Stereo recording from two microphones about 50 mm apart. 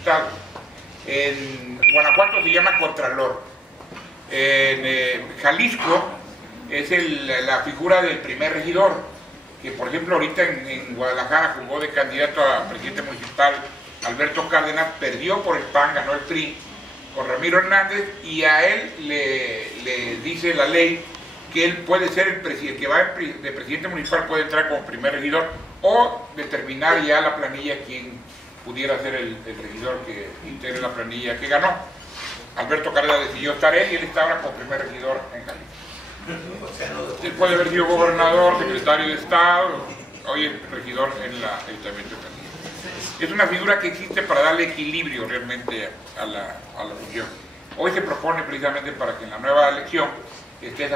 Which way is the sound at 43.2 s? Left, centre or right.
Centre.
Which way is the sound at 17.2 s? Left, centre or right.
Centre.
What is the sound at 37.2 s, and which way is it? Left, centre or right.
A man's voice, centre.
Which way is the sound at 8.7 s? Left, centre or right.
Centre.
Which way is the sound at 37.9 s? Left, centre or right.
Right.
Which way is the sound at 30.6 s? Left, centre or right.
Centre.